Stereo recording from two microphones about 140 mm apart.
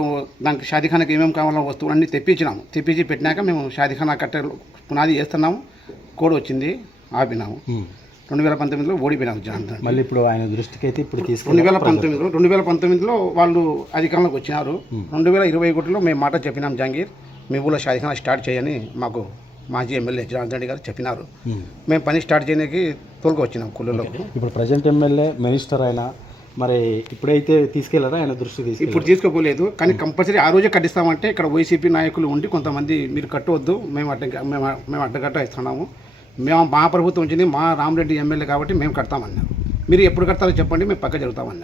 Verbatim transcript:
దానికి షాదీఖానాకి ఏమేమి కావాలో వస్తువులన్నీ తెప్పించినాము. తెప్పించి పెట్టినాక మేము షాదీఖానా కట్టే పునాది చేస్తున్నాము. కోడ్ వచ్చింది, ఆపినాము. రెండు వేల పంతొమ్మిదిలో ఓడిపోయినాము జనార్దన్. మళ్ళీ ఇప్పుడు ఆయన దృష్టికి అయితే ఇప్పుడు తీసుకు రెండు వేల పంతొమ్మిదిలో రెండు వేల పంతొమ్మిదిలో వాళ్ళు అధికారంలోకి వచ్చినారు. రెండు వేల ఇరవై ఒకటిలో మేము మాట చెప్పినాం, జంగీర్ మీ ఊళ్ళో షాదీఖానా స్టార్ట్ చేయని మాకు మాజీ ఎమ్మెల్యే జనార్దన్ రెడ్డి గారు చెప్పినారు. మేము పని స్టార్ట్ చేయడానికి తోలుకు వచ్చినాం కుళ్ళలో. ఇప్పుడు ప్రజెంట్ ఎమ్మెల్యే మినిస్టర్ అయినా మరి ఇప్పుడైతే తీసుకెళ్లారా ఆయన దృష్టికి? ఇప్పుడు తీసుకోపోలేదు, కానీ కంపల్సరీ ఆ రోజే కట్టిస్తామంటే ఇక్కడ వైసీపీ నాయకులు ఉండి కొంతమంది మీరు కట్టవద్దు, మేము అడ్డ మేము మేము అడ్డగట్ట ఇస్తున్నాము, మేము మా ప్రభుత్వం వచ్చింది మా రామరెడ్డి ఎమ్మెల్యే కాబట్టి మేము కడతామన్నారు. మీరు ఎప్పుడు కడతారో చెప్పండి, మేము పక్క జరుగుతామన్నారు.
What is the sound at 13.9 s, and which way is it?
A man's voice, 35° left (ahead or behind).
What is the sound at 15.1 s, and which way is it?
A man's voice, 10° left (ahead or behind).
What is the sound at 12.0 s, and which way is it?
Speech, 5° right (ahead or behind).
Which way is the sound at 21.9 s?
5° left (ahead or behind).